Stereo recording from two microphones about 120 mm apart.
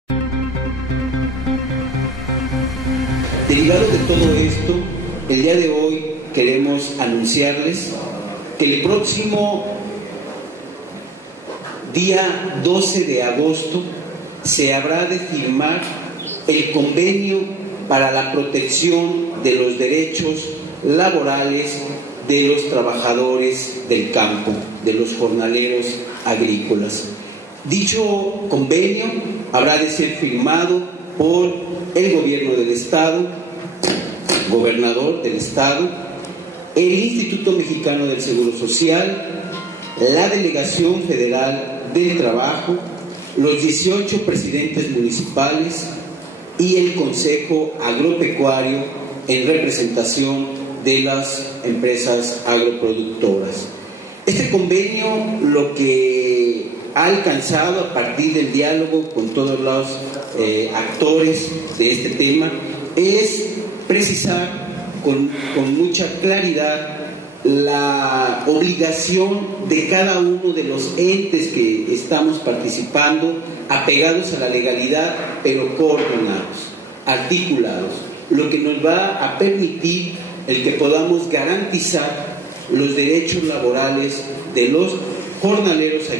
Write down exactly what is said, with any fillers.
Derivado de todo esto, el día de hoy queremos anunciarles que el próximo día doce de agosto se habrá de firmar el convenio para la protección de los derechos laborales de los trabajadores del campo, de los jornaleros agrícolas. Dicho convenio habrá de ser firmado por el gobierno del Estado, gobernador del Estado, el Instituto Mexicano del Seguro Social, la Delegación Federal del Trabajo, los dieciocho presidentes municipales y el Consejo Agropecuario en representación de las empresas agroproductoras. Este convenio lo que ha alcanzado a partir del diálogo con todos los eh, actores de este tema es precisar con, con mucha claridad la obligación de cada uno de los entes que estamos participando, apegados a la legalidad, pero coordinados, articulados, lo que nos va a permitir el que podamos garantizar los derechos laborales de los jornaleros agrícolas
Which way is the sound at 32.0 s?
25° right (ahead or behind).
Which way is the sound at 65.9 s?
25° right (ahead or behind).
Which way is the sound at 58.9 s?
25° right (ahead or behind).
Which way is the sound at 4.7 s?
25° right (ahead or behind).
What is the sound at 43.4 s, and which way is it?
A man's voice, 25° right (ahead or behind).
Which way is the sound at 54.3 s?
25° right (ahead or behind).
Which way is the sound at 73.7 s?
25° right (ahead or behind).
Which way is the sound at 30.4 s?
25° right (ahead or behind).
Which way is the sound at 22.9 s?
25° right (ahead or behind).